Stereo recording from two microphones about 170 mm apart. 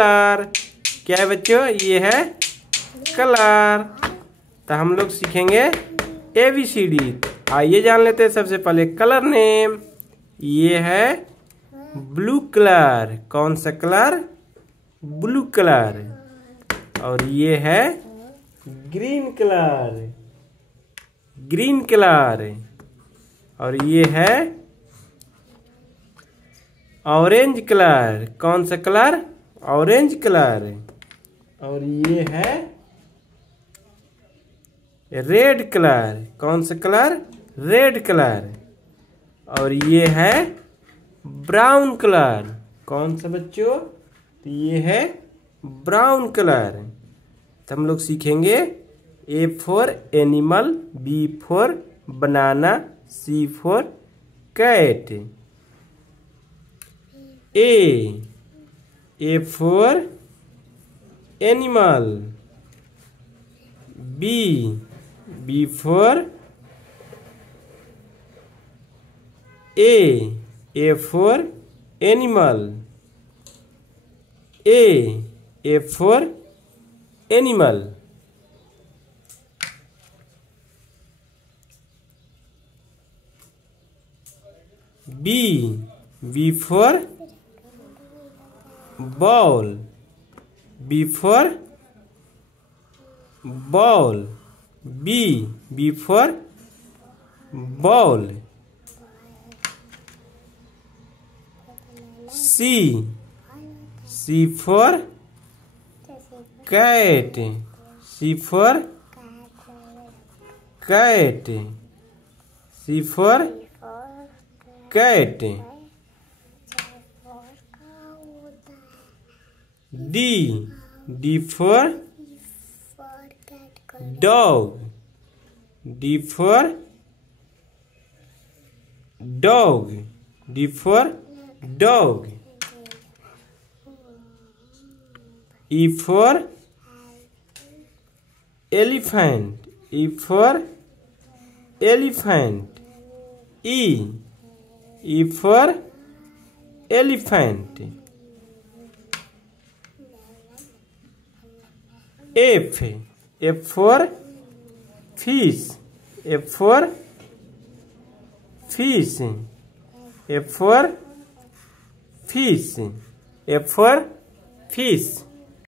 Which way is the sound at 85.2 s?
35° left (ahead or behind).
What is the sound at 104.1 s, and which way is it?
Speech, 30° left (ahead or behind).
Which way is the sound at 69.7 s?
35° left (ahead or behind).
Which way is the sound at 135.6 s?
35° left (ahead or behind).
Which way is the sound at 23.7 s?
10° left (ahead or behind).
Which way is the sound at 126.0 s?
40° left (ahead or behind).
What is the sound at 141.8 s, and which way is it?
Speech, 30° left (ahead or behind).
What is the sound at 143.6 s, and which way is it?
Speech, 40° left (ahead or behind).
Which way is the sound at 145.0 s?
30° left (ahead or behind).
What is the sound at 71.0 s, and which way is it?
Speech, 40° left (ahead or behind).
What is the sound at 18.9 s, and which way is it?
Speech, 35° left (ahead or behind).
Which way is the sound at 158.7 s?
20° left (ahead or behind).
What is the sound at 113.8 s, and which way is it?
Music, 5° left (ahead or behind).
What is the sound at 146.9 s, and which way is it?
Speech, 30° left (ahead or behind).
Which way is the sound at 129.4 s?
40° left (ahead or behind).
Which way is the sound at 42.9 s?
35° left (ahead or behind).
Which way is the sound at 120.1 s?
40° left (ahead or behind).